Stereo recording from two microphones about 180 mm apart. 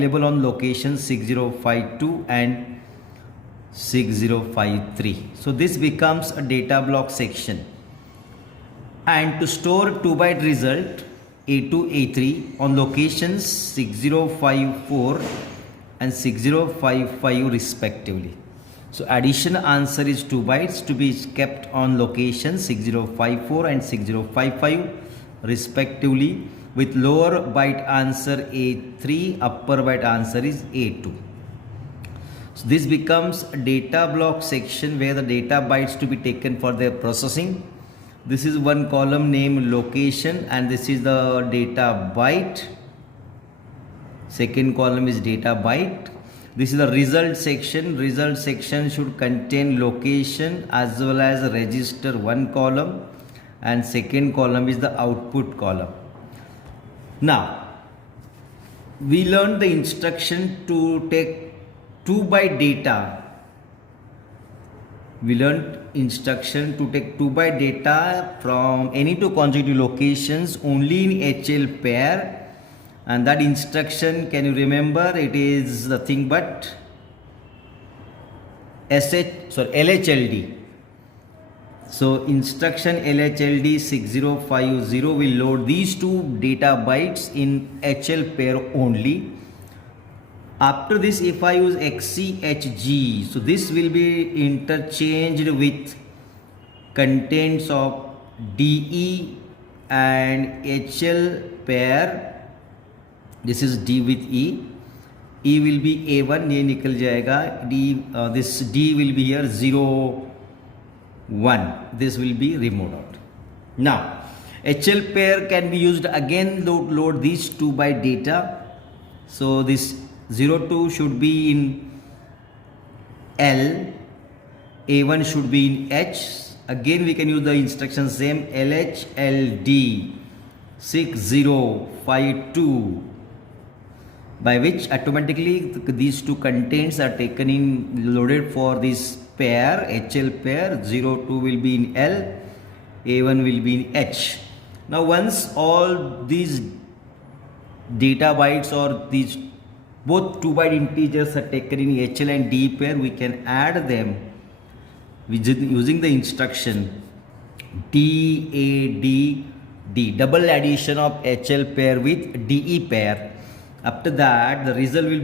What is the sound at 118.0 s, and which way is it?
A man's voice, 50° left (ahead or behind).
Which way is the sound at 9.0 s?
55° left (ahead or behind).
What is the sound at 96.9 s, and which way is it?
A man's voice, 65° left (ahead or behind).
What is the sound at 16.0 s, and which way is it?
Speech, 60° left (ahead or behind).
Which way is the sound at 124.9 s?
60° left (ahead or behind).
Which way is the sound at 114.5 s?
55° left (ahead or behind).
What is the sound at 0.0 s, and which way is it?
Speech, 60° left (ahead or behind).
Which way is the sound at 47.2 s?
60° left (ahead or behind).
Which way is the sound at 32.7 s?
60° left (ahead or behind).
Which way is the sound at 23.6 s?
60° left (ahead or behind).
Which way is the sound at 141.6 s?
65° left (ahead or behind).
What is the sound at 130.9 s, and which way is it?
A man's voice, 65° left (ahead or behind).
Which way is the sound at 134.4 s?
65° left (ahead or behind).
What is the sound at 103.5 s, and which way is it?
A man's voice, 65° left (ahead or behind).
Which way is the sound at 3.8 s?
55° left (ahead or behind).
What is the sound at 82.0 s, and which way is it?
Speech, 70° left (ahead or behind).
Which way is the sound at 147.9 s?
55° left (ahead or behind).